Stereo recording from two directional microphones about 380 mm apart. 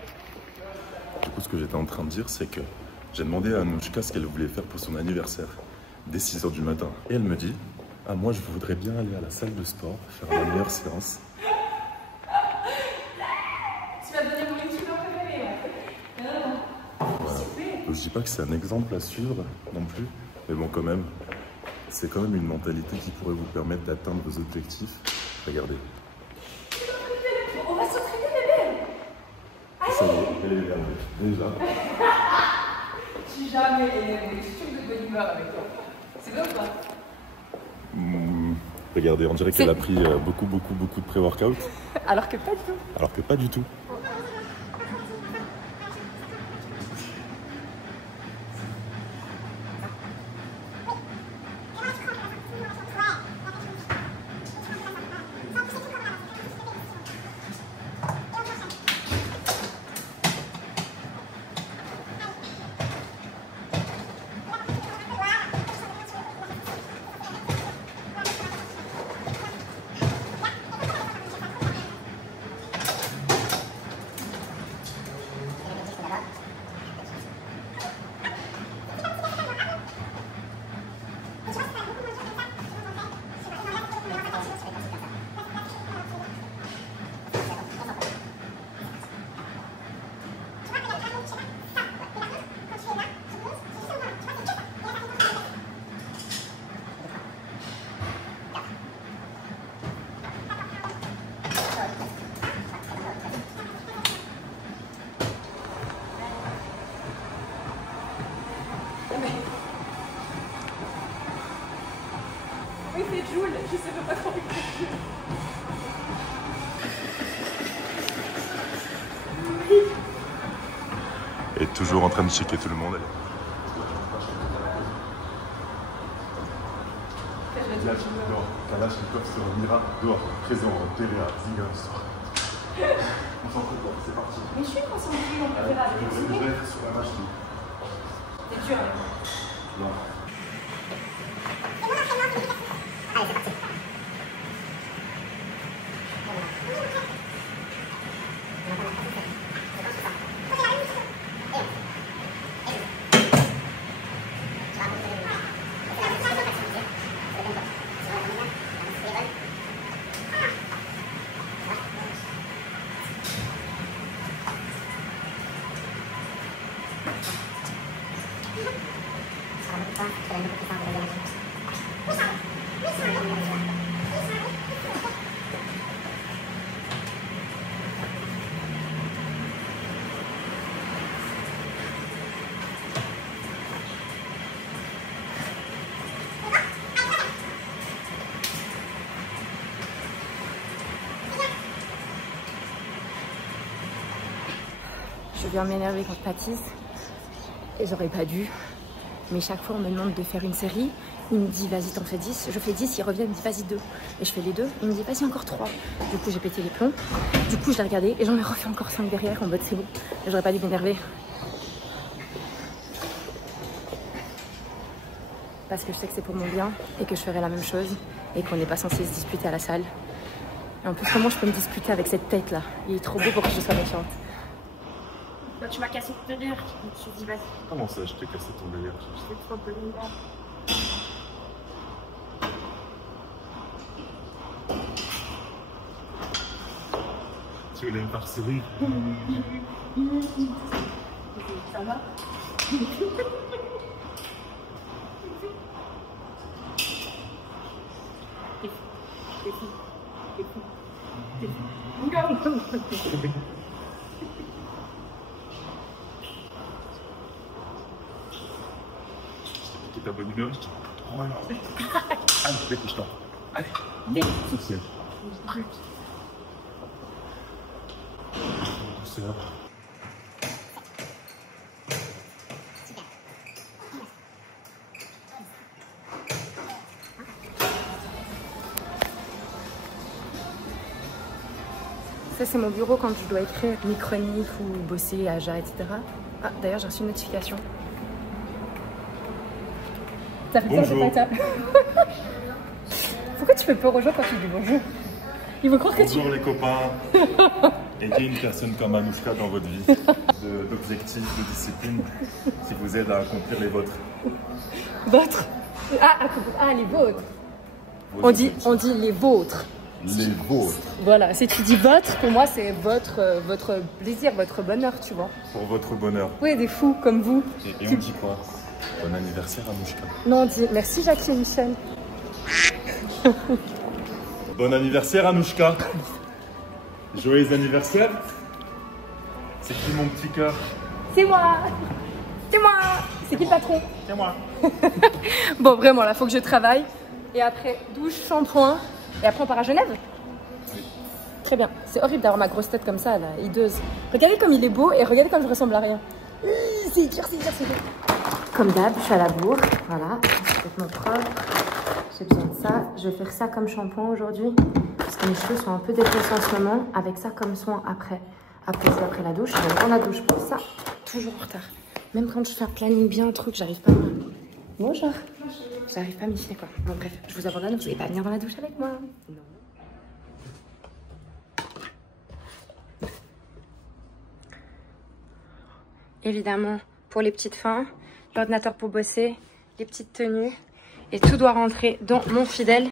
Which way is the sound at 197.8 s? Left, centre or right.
Centre.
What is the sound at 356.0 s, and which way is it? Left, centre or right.
A woman's voice, centre.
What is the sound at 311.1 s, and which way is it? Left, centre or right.
A woman's voice, right.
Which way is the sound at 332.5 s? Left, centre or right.
Centre.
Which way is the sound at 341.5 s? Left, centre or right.
Centre.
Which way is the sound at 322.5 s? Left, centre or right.
Centre.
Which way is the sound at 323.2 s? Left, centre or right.
Centre.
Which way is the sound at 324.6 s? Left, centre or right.
Centre.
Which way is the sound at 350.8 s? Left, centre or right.
Centre.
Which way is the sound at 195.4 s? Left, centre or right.
Centre.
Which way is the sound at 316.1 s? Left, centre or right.
Centre.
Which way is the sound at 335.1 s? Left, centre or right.
Centre.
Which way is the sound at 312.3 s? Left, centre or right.
Centre.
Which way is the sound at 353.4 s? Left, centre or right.
Centre.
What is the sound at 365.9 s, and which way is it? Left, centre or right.
Speech, centre.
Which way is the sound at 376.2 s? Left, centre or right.
Centre.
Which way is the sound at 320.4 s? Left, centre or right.
Centre.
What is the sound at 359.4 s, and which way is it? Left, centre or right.
A woman's voice, centre.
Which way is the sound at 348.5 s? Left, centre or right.
Centre.